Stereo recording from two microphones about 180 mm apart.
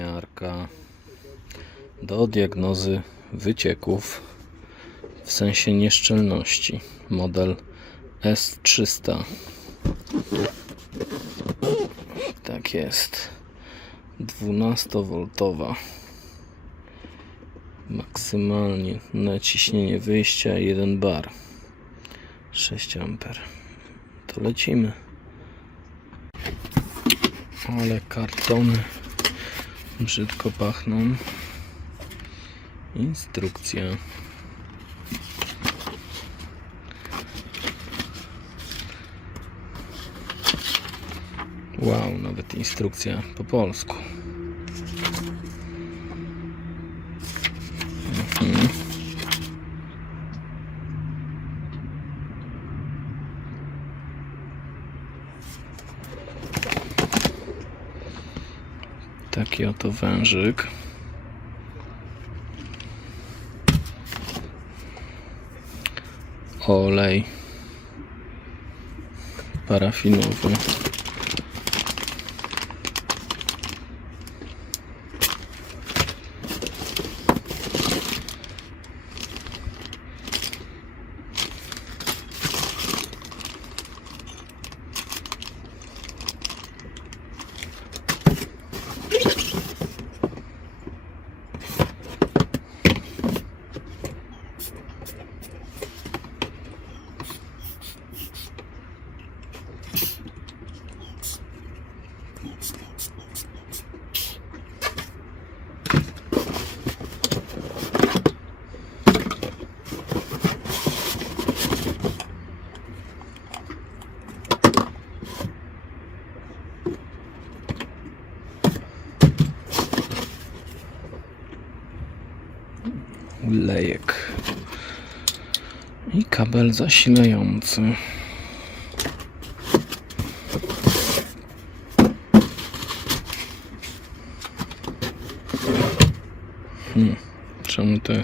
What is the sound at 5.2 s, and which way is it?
Speech, 5° right (ahead or behind).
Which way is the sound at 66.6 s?
5° right (ahead or behind).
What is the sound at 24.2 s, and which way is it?
Speech, 10° right (ahead or behind).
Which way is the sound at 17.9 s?
10° right (ahead or behind).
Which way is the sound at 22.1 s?
10° right (ahead or behind).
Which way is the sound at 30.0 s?
Centre (ahead or behind).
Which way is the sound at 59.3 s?
5° right (ahead or behind).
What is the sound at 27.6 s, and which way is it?
Speech, centre (ahead or behind).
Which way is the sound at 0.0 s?
10° right (ahead or behind).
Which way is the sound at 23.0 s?
10° right (ahead or behind).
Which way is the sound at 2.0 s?
5° right (ahead or behind).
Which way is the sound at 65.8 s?
5° right (ahead or behind).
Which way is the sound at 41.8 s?
5° right (ahead or behind).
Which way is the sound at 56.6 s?
15° right (ahead or behind).